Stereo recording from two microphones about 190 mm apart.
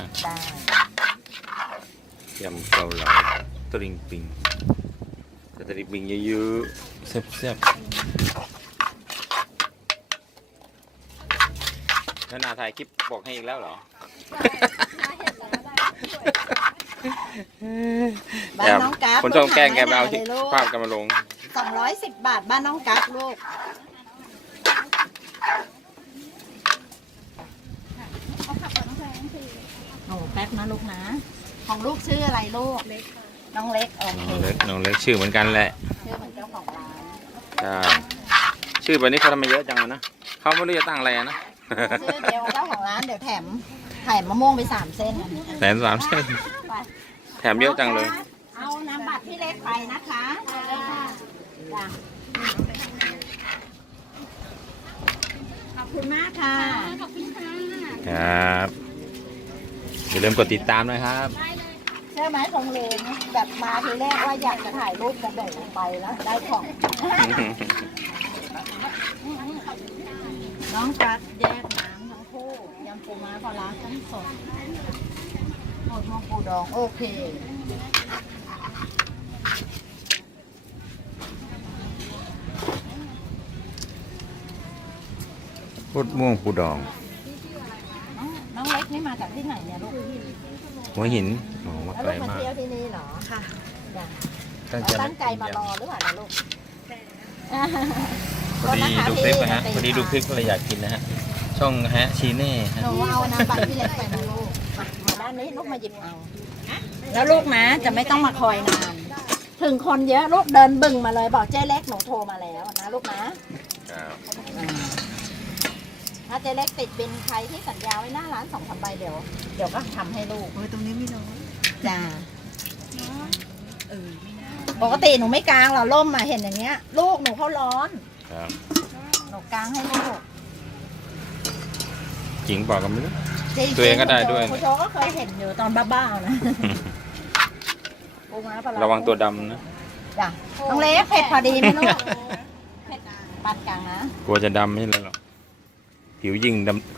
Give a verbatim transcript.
ได้ยำเกาเหลาตริงปิงตริงปิงเยอะๆแซ่บๆแล้วนาถ่ายคลิปบอกให้อีกแล้วเหรอบ้านน้องกั๊กคนชอบแกล้งแกมาเอาที่ภาพกันมาลงสองร้อยสิบบาทบ้านน้องกั๊กลูกโอ้แป๊บนะลูกนะของลูกชื่ออะไรลูกน้องเล็กโอเคน้องเล็กน้องเล็กชื่อเหมือนกันแหละชื่อเหมือนเจ้าของร้านใช่ชื่อแบบนี้เขาทำมาเยอะจังเลยนะเขาไม่รู้จะตั้งอะไรนะชื่อเดียวเจ้าของร้านเดี๋ยวแถมแถมมะม่วงไปสามเส้นแถมสามเส้นแถมเยอะจังเลยเอาน้ำบัตรที่เล็กไปนะคะจ้ะขอบคุณมากค่ะขอบคุณค่ะครับอย่าลืมกดติดตามนะครับใช่ไหมทงเลนแบบมาทีแรกว่าอยากจะถ่ายรูปจะแบ่งไปแล้วได้ของน้องกั๊กแยกน้ำทั้งคู่ยำปูม้าปลาร้าทั้งสดโหดมองปูดองโอเคโหดม่วงปูดองน้องเล็กนี่มาจากที่ไหนเนี่ยลูกหัวหินอ๋อมาไกลมากมาเที่ยวที่นี่เหรอค่ะตั้งใจมารอหรือเปล่าลูกพอดีดูคลิปนะฮะพอดีดูคลิปก็เลยอยากกินนะฮะช่องฮะชีเน่หนูเอาน้ำบัตรพี่เล็กไปนะลูกมาด้านนี้ลูกมาหยิบเอาแล้วลูกนะจะไม่ต้องมาคอยนานถึงคนเยอะลูกเดินบึ่งมาเลยบอกเจ๊เล็กหนูโทรมาแล้วนะลูกนะถ้าเจ๊เล็กติดบินใครที่สัญญาไว้หน้าร้านสองสามใบเดี๋ยวเดี๋ยวก็ทำให้ลูกเออตรงนี้ไม่น้อยจ้าเออปกติหนูไม่กลางหรอร่มมาเห็นอย่างเงี้ยลูกหนูเขาร้อนหนูกลางให้ลูกจริงบอกกันมั้ยตัวเองก็ได้ด้วยคุณโจก็เคยเห็นอยู่ตอนบ้าๆนะระวังตัวดำนะจ้ะน้องเล็กเผ็ดพอดีไหมลูกเผ็ดปานกลางนะกลัวจะดำไม่เลยหรอกผิวยิ่งด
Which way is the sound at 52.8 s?
55° left (ahead or behind).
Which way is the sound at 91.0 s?
Centre (ahead or behind).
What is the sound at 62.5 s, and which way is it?
Speech, 25° left (ahead or behind).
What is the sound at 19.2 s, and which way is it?
Speech, centre (ahead or behind).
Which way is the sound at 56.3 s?
25° left (ahead or behind).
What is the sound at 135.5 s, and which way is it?
Speech, 55° left (ahead or behind).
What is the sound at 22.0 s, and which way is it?
A woman's voice, 30° left (ahead or behind).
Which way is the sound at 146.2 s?
10° left (ahead or behind).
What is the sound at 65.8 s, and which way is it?
Speech, 15° left (ahead or behind).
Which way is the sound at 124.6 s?
Centre (ahead or behind).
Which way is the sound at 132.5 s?
Centre (ahead or behind).